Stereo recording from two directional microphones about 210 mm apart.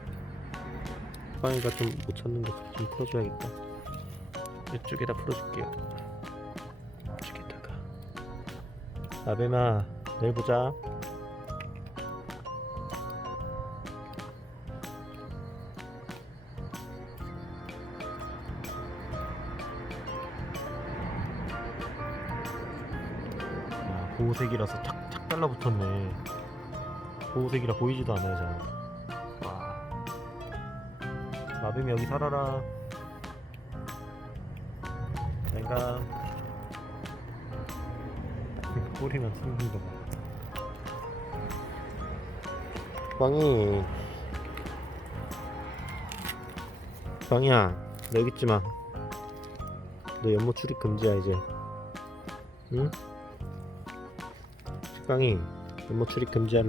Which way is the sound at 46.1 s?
10° right (ahead or behind).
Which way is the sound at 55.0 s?
15° left (ahead or behind).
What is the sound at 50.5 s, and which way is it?
Speech, 15° left (ahead or behind).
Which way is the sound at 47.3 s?
20° left (ahead or behind).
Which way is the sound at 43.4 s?
20° left (ahead or behind).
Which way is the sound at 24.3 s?
Centre (ahead or behind).